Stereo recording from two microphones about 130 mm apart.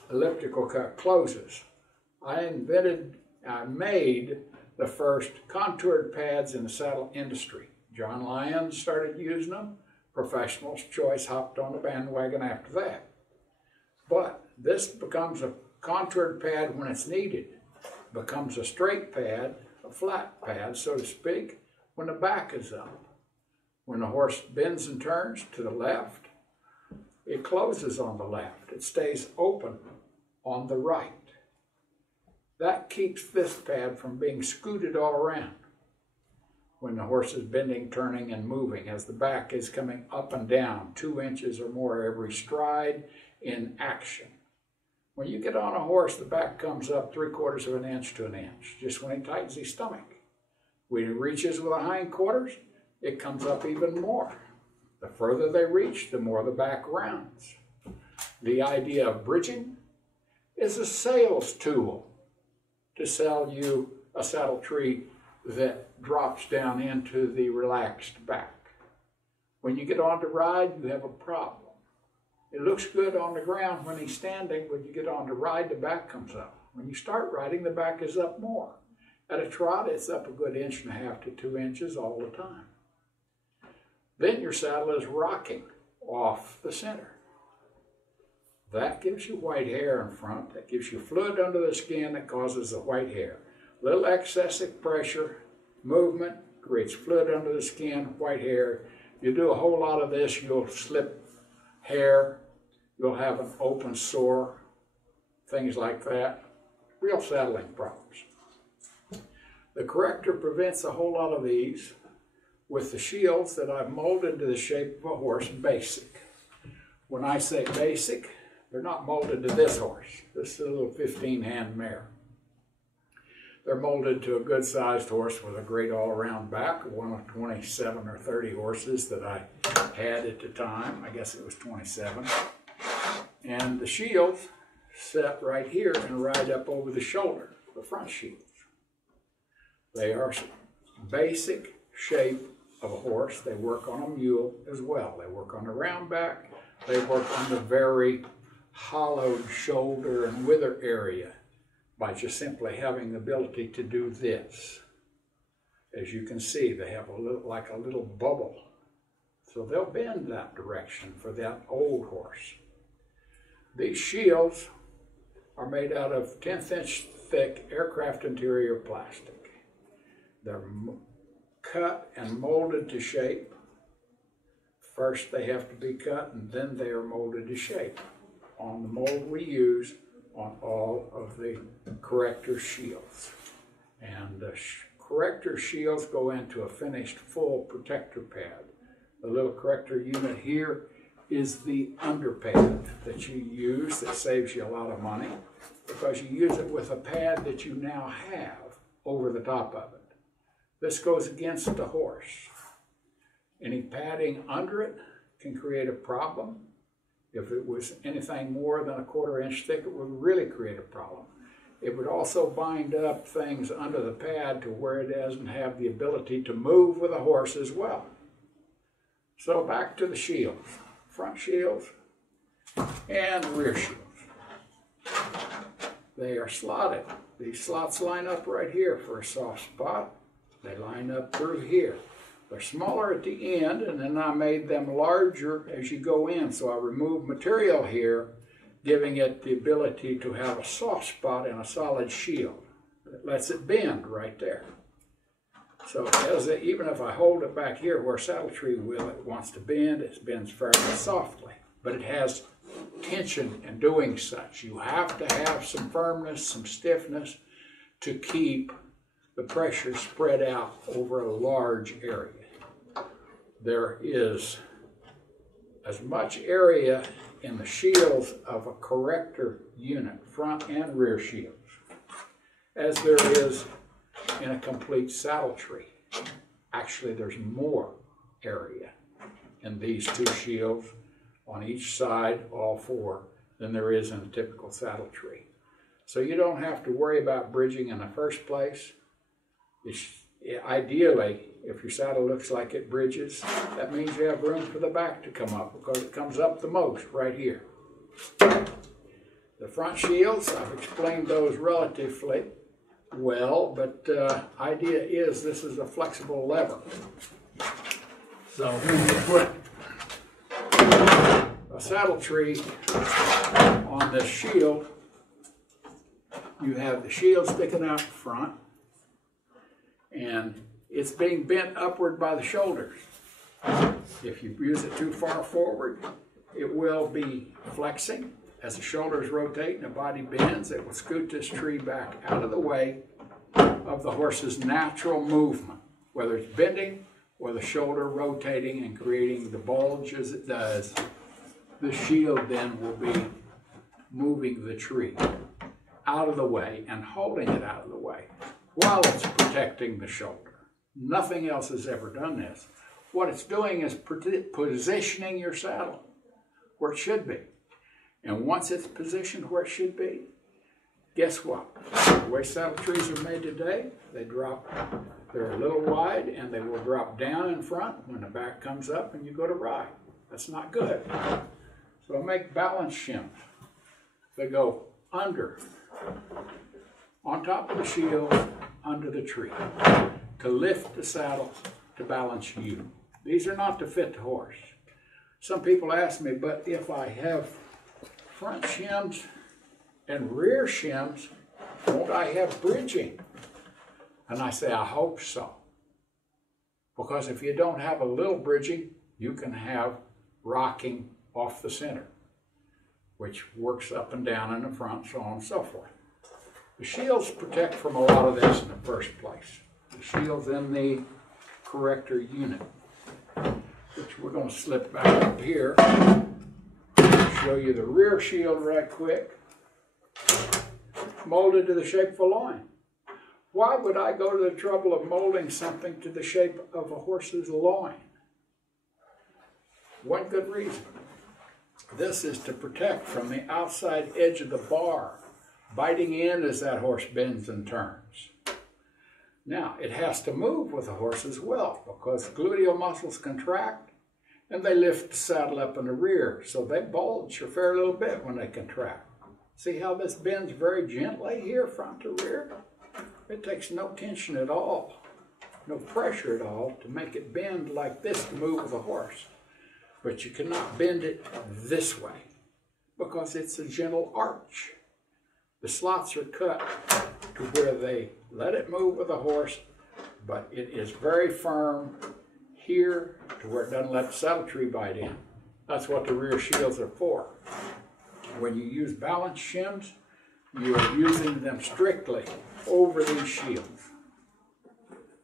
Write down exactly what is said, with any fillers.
elliptical cut closes. I invented, I made the first contoured pads in the saddle industry. John Lyons started using them. Professional's Choice hopped on the bandwagon after that. But this becomes a contoured pad when it's needed. It becomes a straight pad, a flat pad, so to speak, when the back is up. When the horse bends and turns to the left, it closes on the left. It stays open on the right. That keeps this pad from being scooted all around when the horse is bending, turning, and moving, as the back is coming up and down two inches or more every stride in action. When you get on a horse, the back comes up three quarters of an inch to an inch, just when he tightens his stomach. When he reaches with the hindquarters, it comes up even more. The further they reach, the more the back rounds. The idea of bridging is a sales tool to sell you a saddle tree that drops down into the relaxed back. When you get on to ride, you have a problem. It looks good on the ground when he's standing. When you get on to ride, the back comes up. When you start riding, the back is up more. At a trot, it's up a good inch and a half to two inches all the time. Then your saddle is rocking off the center. That gives you white hair in front. That gives you fluid under the skin that causes the white hair. Little excessive pressure, movement, creates fluid under the skin, white hair. You do a whole lot of this, you'll slip hair, you'll have an open sore, things like that. Real saddling problems. The corrector prevents a whole lot of these with the shields that I've molded to the shape of a horse, basic. When I say basic, they're not molded to this horse. This is a little fifteen hand mare. They're molded to a good-sized horse with a great all-around back, one of twenty-seven or thirty horses that I had at the time. I guess it was twenty-seven. And the shields set right here and ride up over the shoulder, the front shields. They are basic shape of a horse. They work on a mule as well. They work on a round back. They work on the very hollowed shoulder and wither area by just simply having the ability to do this. As you can see, they have a little, like a little bubble. So they'll bend that direction for that old horse. These shields are made out of tenth inch thick aircraft interior plastic. They're cut and molded to shape. First they have to be cut and then they are molded to shape on the mold we use on all of the corrector shields. And the sh corrector shields go into a finished full protector pad. The little corrector unit here is the underpad that you use that saves you a lot of money because you use it with a pad that you now have over the top of it. This goes against the horse. Any padding under it can create a problem. If it was anything more than a quarter inch thick, it would really create a problem. It would also bind up things under the pad to where it doesn't have the ability to move with a horse as well. So back to the shields. Front shields and rear shields. They are slotted. These slots line up right here for a soft spot. They line up through here. They're smaller at the end, and then I made them larger as you go in. So I removed material here, giving it the ability to have a soft spot in a solid shield. It lets it bend right there. So as a, even if I hold it back here where a saddle tree will, it wants to bend, it bends fairly softly. But it has tension in doing such. You have to have some firmness, some stiffness to keep the pressure spread out over a large area. There is as much area in the shields of a corrector unit, front and rear shields, as there is in a complete saddle tree. Actually, there's more area in these two shields on each side, all four, than there is in a typical saddle tree. So you don't have to worry about bridging in the first place. It's, ideally, if your saddle looks like it bridges, that means you have room for the back to come up, because it comes up the most right here. The front shields, I've explained those relatively well, but the uh, idea is this is a flexible lever. So when you put a saddle tree on this shield, you have the shield sticking out front, and it's being bent upward by the shoulders. If you use it too far forward, it will be flexing. As the shoulders rotate and the body bends, it will scoot this tree back out of the way of the horse's natural movement, whether it's bending or the shoulder rotating and creating the bulge as it does. The shield then will be moving the tree out of the way and holding it out of the way while it's protecting the shoulder. Nothing else has ever done this. What it's doing is positioning your saddle where it should be. And once it's positioned where it should be, guess what? The way saddle trees are made today, they drop, they're a little wide, and they will drop down in front when the back comes up and you go to ride. That's not good. So I make balance shims that go under, on top of the shield, under the tree, to lift the saddle to balance you. These are not to fit the horse. Some people ask me, but if I have front shims and rear shims, won't I have bridging? And I say, I hope so. Because if you don't have a little bridging, you can have rocking off the center, which works up and down in the front, so on and so forth. The shields protect from a lot of this in the first place. The shields in the corrector unit, which we're going to slip back up here. Show you the rear shield right quick. Molded to the shape of a loin. Why would I go to the trouble of molding something to the shape of a horse's loin? One good reason. This is to protect from the outside edge of the bar, biting in as that horse bends and turns. Now, it has to move with the horse as well, because gluteal muscles contract and they lift the saddle up in the rear, so they bulge a fair little bit when they contract. See how this bends very gently here, front to rear? It takes no tension at all, no pressure at all to make it bend like this to move with a horse. But you cannot bend it this way because it's a gentle arch. The slots are cut to where they let it move with a horse, but it is very firm here to where it doesn't let the saddle tree bite in. That's what the rear shields are for. When you use balance shims, you are using them strictly over these shields.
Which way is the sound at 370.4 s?
Centre (ahead or behind).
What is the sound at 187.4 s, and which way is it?
Speech, 15° right (ahead or behind).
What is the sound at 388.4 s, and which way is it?
Speech, centre (ahead or behind).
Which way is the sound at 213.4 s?
Centre (ahead or behind).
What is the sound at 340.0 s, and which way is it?
Speech, centre (ahead or behind).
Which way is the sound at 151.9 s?
Centre (ahead or behind).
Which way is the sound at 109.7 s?
Centre (ahead or behind).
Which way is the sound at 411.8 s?
Centre (ahead or behind).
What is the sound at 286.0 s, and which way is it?
Speech, 5° right (ahead or behind).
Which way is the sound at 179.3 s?
Centre (ahead or behind).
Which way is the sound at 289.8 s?
Centre (ahead or behind).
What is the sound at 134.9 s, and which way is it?
Speech, centre (ahead or behind).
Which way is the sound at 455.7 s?
5° right (ahead or behind).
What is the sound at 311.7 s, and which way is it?
Speech, centre (ahead or behind).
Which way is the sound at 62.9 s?
Centre (ahead or behind).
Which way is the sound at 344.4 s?
Centre (ahead or behind).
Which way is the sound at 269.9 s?
Centre (ahead or behind).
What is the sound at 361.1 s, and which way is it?
Speech, centre (ahead or behind).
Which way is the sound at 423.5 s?
Centre (ahead or behind).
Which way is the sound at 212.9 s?
10° right (ahead or behind).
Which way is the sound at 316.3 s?
5° left (ahead or behind).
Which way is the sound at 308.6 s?
20° left (ahead or behind).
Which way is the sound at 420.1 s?
5° right (ahead or behind).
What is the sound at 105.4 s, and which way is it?
Speech, centre (ahead or behind).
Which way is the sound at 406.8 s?
Centre (ahead or behind).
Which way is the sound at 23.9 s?
Centre (ahead or behind).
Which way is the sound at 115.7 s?
Centre (ahead or behind).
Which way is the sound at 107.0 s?
Centre (ahead or behind).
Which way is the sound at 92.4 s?
Centre (ahead or behind).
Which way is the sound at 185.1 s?
Centre (ahead or behind).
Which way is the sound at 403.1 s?
Centre (ahead or behind).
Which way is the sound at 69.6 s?
Centre (ahead or behind).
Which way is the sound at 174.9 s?
Centre (ahead or behind).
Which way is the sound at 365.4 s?
5° left (ahead or behind).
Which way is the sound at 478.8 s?
Centre (ahead or behind).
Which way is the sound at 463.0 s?
Centre (ahead or behind).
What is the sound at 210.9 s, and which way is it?
A man's voice, 10° right (ahead or behind).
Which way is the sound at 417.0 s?
10° left (ahead or behind).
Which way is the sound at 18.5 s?
Centre (ahead or behind).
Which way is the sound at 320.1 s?
Centre (ahead or behind).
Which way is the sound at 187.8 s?
Centre (ahead or behind).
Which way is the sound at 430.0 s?
Centre (ahead or behind).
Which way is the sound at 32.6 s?
Centre (ahead or behind).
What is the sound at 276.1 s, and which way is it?
Drawer open or close, centre (ahead or behind).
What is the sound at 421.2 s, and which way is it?
Speech, centre (ahead or behind).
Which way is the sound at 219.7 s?
Centre (ahead or behind).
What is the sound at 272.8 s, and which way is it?
Speech, centre (ahead or behind).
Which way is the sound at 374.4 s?
5° left (ahead or behind).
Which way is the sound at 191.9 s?
Centre (ahead or behind).